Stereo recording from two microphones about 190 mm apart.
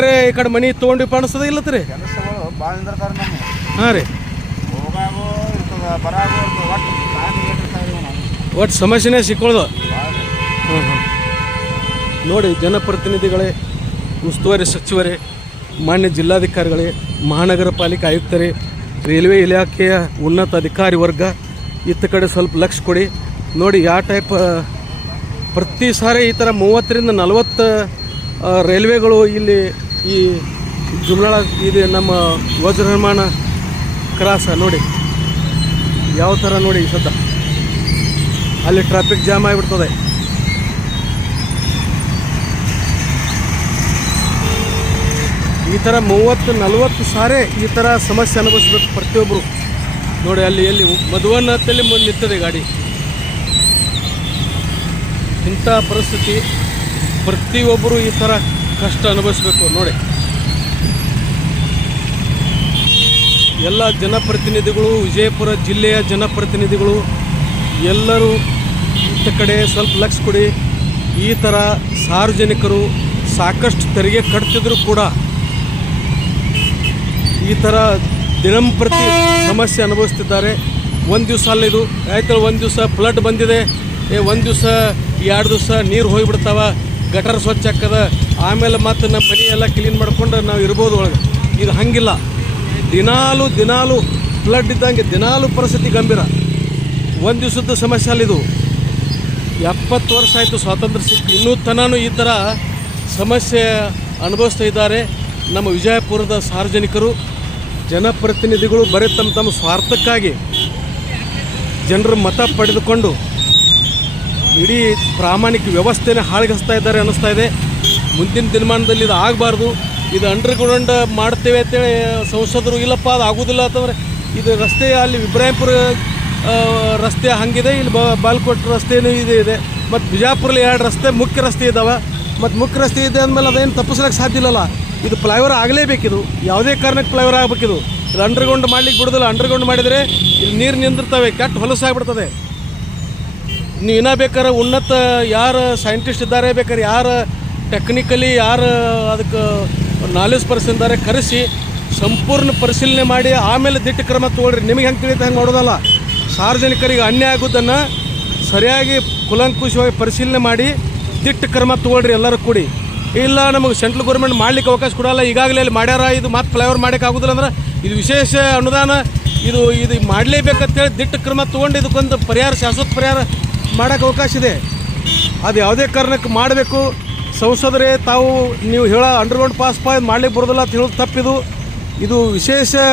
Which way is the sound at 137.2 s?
10° left (ahead or behind).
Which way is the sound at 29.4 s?
5° left (ahead or behind).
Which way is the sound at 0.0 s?
Centre (ahead or behind).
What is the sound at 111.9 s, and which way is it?
Speech, 10° left (ahead or behind).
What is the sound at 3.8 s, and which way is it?
Speech, 5° right (ahead or behind).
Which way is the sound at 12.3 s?
15° left (ahead or behind).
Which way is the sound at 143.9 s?
Centre (ahead or behind).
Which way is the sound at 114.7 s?
10° left (ahead or behind).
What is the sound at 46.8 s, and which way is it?
Speech, 10° right (ahead or behind).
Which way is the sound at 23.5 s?
5° right (ahead or behind).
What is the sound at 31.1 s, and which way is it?
Speech, 15° right (ahead or behind).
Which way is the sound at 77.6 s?
5° left (ahead or behind).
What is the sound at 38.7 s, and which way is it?
Speech, centre (ahead or behind).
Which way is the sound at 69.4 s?
5° left (ahead or behind).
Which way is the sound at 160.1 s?
10° left (ahead or behind).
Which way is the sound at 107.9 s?
20° left (ahead or behind).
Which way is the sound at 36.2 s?
15° right (ahead or behind).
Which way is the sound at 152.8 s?
5° left (ahead or behind).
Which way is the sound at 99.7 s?
Centre (ahead or behind).